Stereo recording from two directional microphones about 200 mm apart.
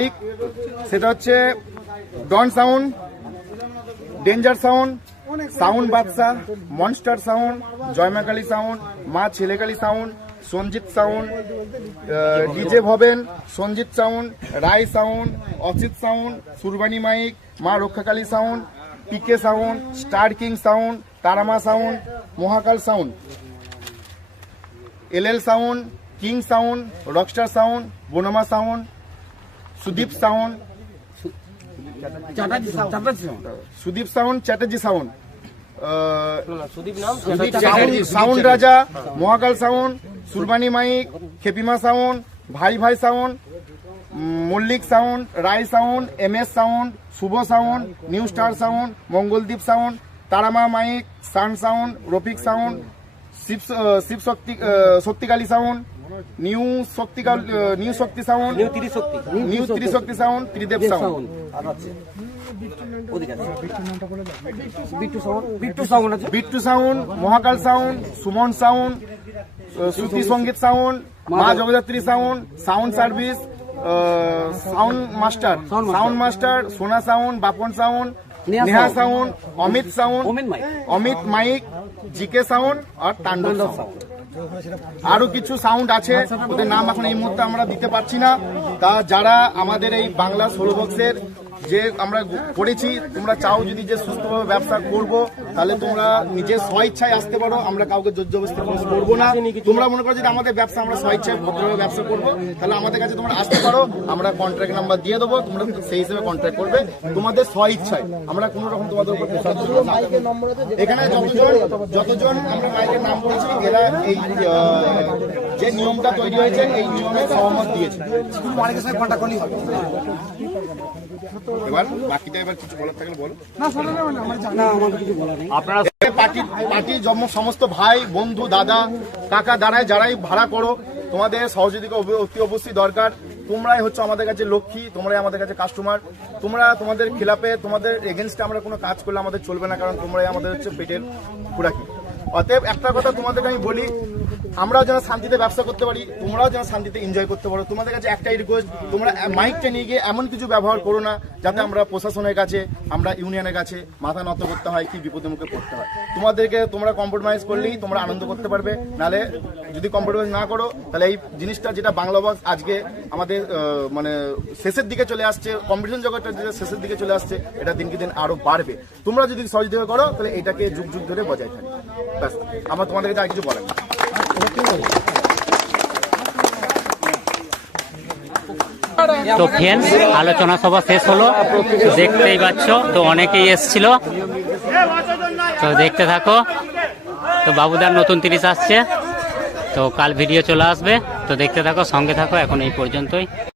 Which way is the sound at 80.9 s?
5° left (ahead or behind).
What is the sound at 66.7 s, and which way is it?
A man's voice, 10° left (ahead or behind).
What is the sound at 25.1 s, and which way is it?
Speech, centre (ahead or behind).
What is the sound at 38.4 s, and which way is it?
Speech, 5° left (ahead or behind).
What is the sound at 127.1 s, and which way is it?
Speech, 10° left (ahead or behind).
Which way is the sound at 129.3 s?
5° left (ahead or behind).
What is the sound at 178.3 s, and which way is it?
Clapping, 20° right (ahead or behind).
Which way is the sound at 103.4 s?
10° left (ahead or behind).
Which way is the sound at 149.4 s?
35° left (ahead or behind).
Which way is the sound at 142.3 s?
10° left (ahead or behind).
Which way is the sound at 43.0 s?
5° left (ahead or behind).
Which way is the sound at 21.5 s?
10° right (ahead or behind).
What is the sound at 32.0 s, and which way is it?
A man's voice, 10° right (ahead or behind).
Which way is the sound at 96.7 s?
40° left (ahead or behind).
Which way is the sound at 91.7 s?
5° left (ahead or behind).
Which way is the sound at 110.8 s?
50° right (ahead or behind).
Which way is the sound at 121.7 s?
35° left (ahead or behind).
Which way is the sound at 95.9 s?
25° left (ahead or behind).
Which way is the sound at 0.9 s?
5° left (ahead or behind).